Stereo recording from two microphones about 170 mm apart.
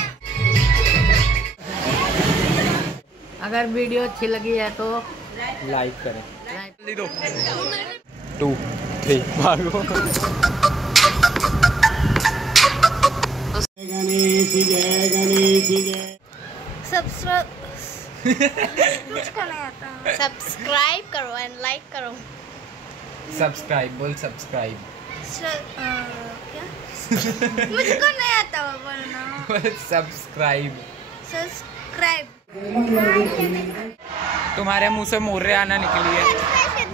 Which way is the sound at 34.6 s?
15° left (ahead or behind).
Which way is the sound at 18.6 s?
40° right (ahead or behind).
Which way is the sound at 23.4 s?
45° right (ahead or behind).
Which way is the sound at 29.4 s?
45° right (ahead or behind).